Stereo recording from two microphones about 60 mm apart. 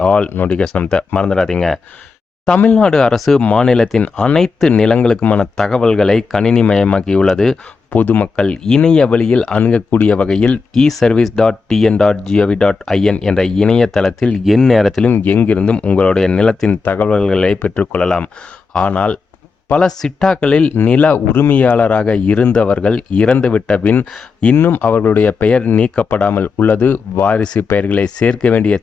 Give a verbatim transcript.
All notification மறந்துடாதீங்க. தமிழ்நாடு அரசு மாநிலத்தின் அனைத்து நிலங்களுக்குமான தகவல்களை கணினிமயமாக்கியுள்ளது. பொதுமக்கள் இணைய வழியில் அணுகக்கூடிய வகையில் இ service dot TN dot gov dot IN என்ற இணையதளத்தில் எந்நேரத்திலும் எங்கிருந்தும் உங்களுடைய நிலத்தின் தகவல்களை பெற்றுக்கொள்ளலாம். ஆனால் பல சிட்டாக்களில் நில உரிமையாளராக இருந்தவர்கள் இறந்துவிட்ட பின் இன்னும் அவர்களுடைய பெயர் நீக்கப்படாமல் உள்ளது. வாரிசு பெயர்களை சேர்க்க வேண்டிய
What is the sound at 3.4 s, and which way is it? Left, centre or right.
Speech, centre.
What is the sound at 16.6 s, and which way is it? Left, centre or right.
Speech, left.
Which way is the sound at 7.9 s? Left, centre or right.
Left.